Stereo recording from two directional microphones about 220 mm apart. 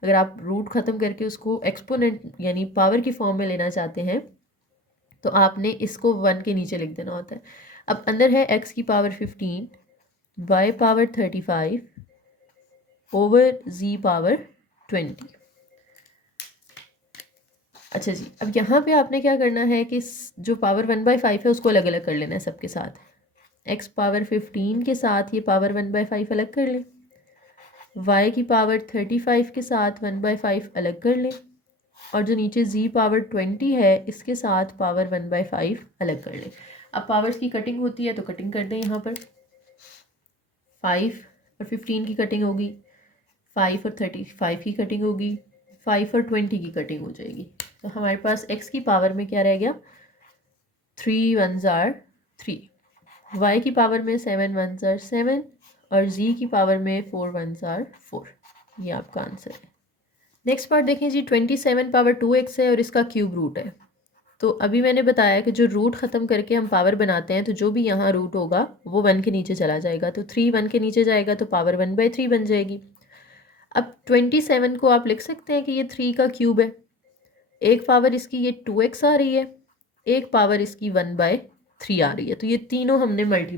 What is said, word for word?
अगर आप रूट ख़त्म करके उसको एक्सपोनेंट यानी पावर की फॉर्म में लेना चाहते हैं तो आपने इसको वन के नीचे लिख देना होता है। अब अंदर है एक्स की power fifteen Y power thirty five over जी पावर ट्वेंटी। अच्छा जी, अब यहाँ पे आपने क्या करना है कि जो पावर वन बाई फाइव है उसको अलग अलग कर लेना है सबके साथ। एक्स पावर फिफ्टीन के साथ ये पावर वन बाई फाइव अलग कर लें, वाई की पावर थर्टी फाइव के साथ वन बाई फाइव अलग कर लें, और जो नीचे जी पावर ट्वेंटी है इसके साथ पावर वन बाई फाइव अलग कर लें। अब पावर्स की कटिंग होती है तो कटिंग कर दें। यहाँ पर फाइव और फिफ्टीन की कटिंग होगी, फाइव और थर्टी फाइव की कटिंग होगी, फाइव और ट्वेंटी की कटिंग हो जाएगी। तो हमारे पास एक्स की पावर में क्या रह गया, थ्री वन ज़ार थ्री, वाई की पावर में सेवन वन ज़ार सेवन, और जी की पावर में फोर वन ज़ार फोर। ये आपका आंसर है। नेक्स्ट पार्ट देखें जी, twenty seven power to x है और इसका क्यूब रूट है। तो अभी मैंने बताया कि जो रूट ख़त्म करके हम पावर बनाते हैं तो जो भी यहाँ रूट होगा वो वन के नीचे चला जाएगा। तो थ्री वन के नीचे जाएगा तो पावर वन बाई थ्री बन जाएगी। अब ट्वेंटी सेवन को आप लिख सकते हैं कि ये थ्री का क्यूब है। एक पावर इसकी ये टू एक्स आ रही है, एक पावर इसकी वन बाई थ्री आ रही है। तो ये तीनों हमने मल्टी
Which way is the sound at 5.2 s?
40° left (ahead or behind).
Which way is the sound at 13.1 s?
45° left (ahead or behind).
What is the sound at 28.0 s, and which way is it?
A woman's voice, 40° left (ahead or behind).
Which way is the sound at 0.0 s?
40° left (ahead or behind).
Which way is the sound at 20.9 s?
40° left (ahead or behind).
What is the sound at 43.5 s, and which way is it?
Speech, 35° left (ahead or behind).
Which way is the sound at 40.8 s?
35° left (ahead or behind).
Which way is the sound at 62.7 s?
45° left (ahead or behind).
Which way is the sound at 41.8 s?
40° left (ahead or behind).